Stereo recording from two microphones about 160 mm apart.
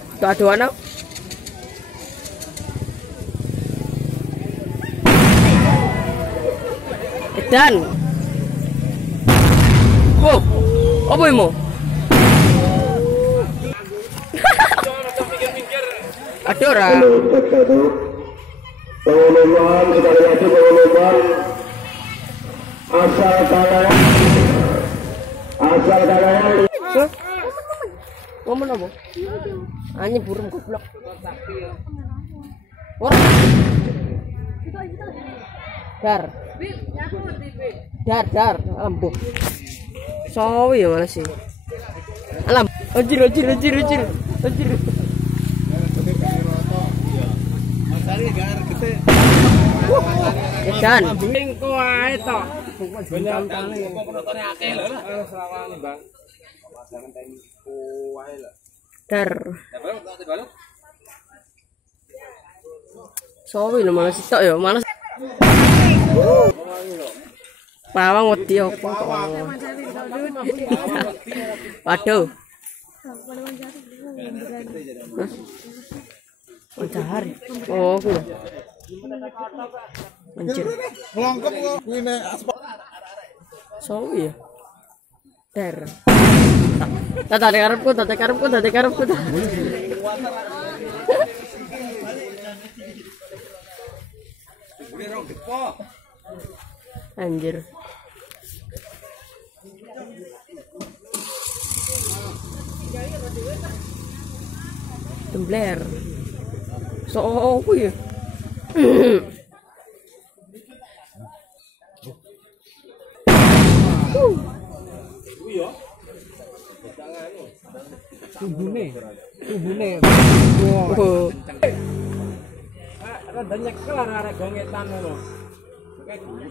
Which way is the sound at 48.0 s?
40° right (ahead or behind).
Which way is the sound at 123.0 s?
10° left (ahead or behind).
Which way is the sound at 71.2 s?
5° right (ahead or behind).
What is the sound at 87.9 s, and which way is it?
Speech, 15° right (ahead or behind).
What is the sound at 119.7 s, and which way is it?
Speech, 55° right (ahead or behind).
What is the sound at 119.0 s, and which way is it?
Speech, 35° right (ahead or behind).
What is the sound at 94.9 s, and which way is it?
Speech, 50° right (ahead or behind).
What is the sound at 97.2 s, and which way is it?
Speech, 5° right (ahead or behind).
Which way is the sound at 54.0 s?
30° right (ahead or behind).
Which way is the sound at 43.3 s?
20° right (ahead or behind).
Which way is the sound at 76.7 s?
Centre (ahead or behind).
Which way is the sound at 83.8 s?
Centre (ahead or behind).